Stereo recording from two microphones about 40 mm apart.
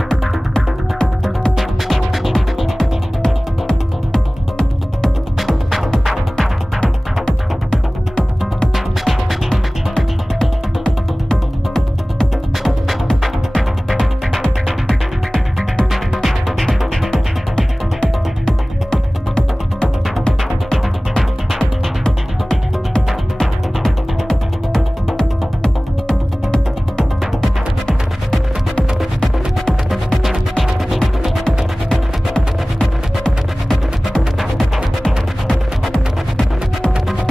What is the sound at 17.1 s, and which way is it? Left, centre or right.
Music, centre.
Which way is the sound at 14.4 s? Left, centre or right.
Centre.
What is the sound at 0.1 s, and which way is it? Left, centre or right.
Music, centre.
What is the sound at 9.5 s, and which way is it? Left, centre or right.
Music, centre.